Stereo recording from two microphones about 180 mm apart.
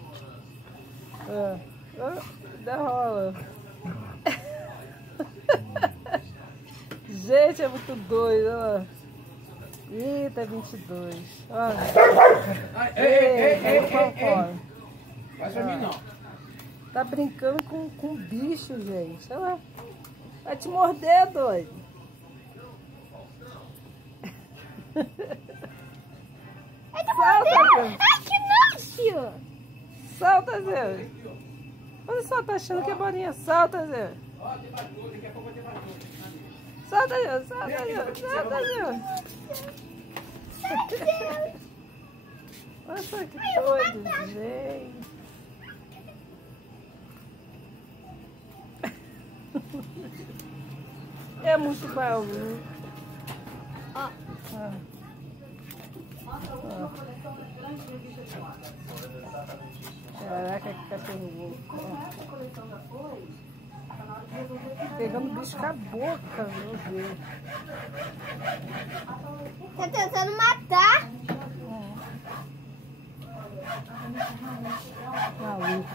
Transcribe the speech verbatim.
Uh, oh, da rola. Gente, é muito doido, ó. Eita, vinte e dois. Olha. Ei, ei, ei, ei, faz pra mim não. Tá brincando com, com bicho, gente. Olha lá. Vai te morder, doido. Vai te morder! Ai, que nojo! Salta, Zé. Olha só, tá achando que é bolinha. Salta, Zé. Ó, tem mais dois, daqui a pouco vai ter mais dois. Salta, Zé, salta, Zé, salta, Zé. Olha só que doido, gente. É muito barulho. Ó. Ah. Ah. Caraca, que cachorro. Pegando bicho com a boca, meu Deus. Tá tentando matar. Maluco.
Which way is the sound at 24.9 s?
10° right (ahead or behind).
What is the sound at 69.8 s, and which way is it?
Speech, 20° right (ahead or behind).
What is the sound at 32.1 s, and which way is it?
Speech, centre (ahead or behind).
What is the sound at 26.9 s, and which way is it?
Speech, 10° right (ahead or behind).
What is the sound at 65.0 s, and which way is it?
Speech, 15° right (ahead or behind).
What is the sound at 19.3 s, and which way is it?
A woman's voice, 20° right (ahead or behind).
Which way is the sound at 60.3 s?
10° right (ahead or behind).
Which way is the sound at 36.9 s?
5° right (ahead or behind).